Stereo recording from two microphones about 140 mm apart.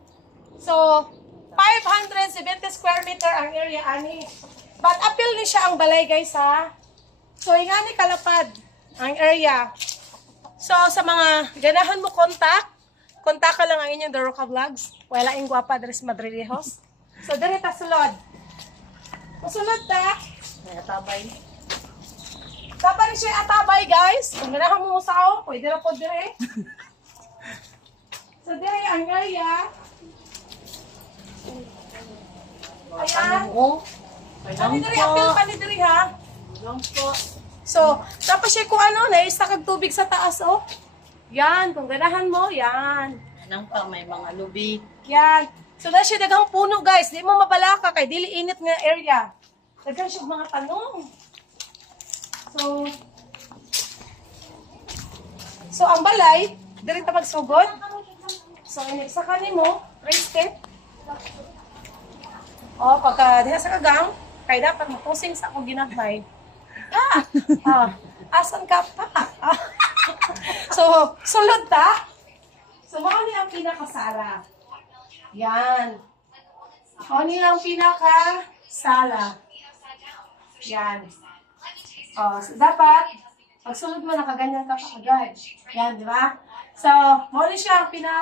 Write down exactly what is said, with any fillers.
So, five hundred seventy square meter ang area ani. But appeal ni siya ang balay guys ha. So, ingani kalapad ang area. So, sa mga ganahan mo contact, kontak ka lang ang inyong Daroca Vlogs. Wala yung guwapa Dres Madrilejos. So, direta sulod. Masunod ta. Atabay. Dapat rin siya atabay guys. Kung ganahan mo sao, pwede na po dire. So, dire ang area. Ayan. Panidiri, apil panidiri ha. So, tapos siya kung ano, naisa kag tubig sa taas oh. Yan, kung ganahan mo, yan. Nang pa, may mga lubi. Yan. So, dahil siya daghang puno guys, di mo mabalaka kay dili init nga area. Daghang siya mga tanong. So, so ang balay, diri ta magsugod. So, inisa ka nimo, raise it. O, pagka diha sa kagang, kay dapat mapusing sa akong ginagmay. Ah! ah asan ka pa? Ah. So, sulod ta. So, mga niya ang pinakasala. Yan. Mga niya ang pinakasala. Yan. O, so dapat, pag sulod mo, nakaganyan ka pa agad. Yan, di ba? So, mga niya siya ang pinaka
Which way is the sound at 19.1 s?
60° left (ahead or behind).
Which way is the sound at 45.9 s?
5° left (ahead or behind).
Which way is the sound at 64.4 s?
15° right (ahead or behind).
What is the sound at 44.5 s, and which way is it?
Child singing, 25° left (ahead or behind).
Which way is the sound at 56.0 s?
35° right (ahead or behind).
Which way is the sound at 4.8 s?
Centre (ahead or behind).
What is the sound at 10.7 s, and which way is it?
Speech, 5° right (ahead or behind).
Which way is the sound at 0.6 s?
5° left (ahead or behind).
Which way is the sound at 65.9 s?
5° right (ahead or behind).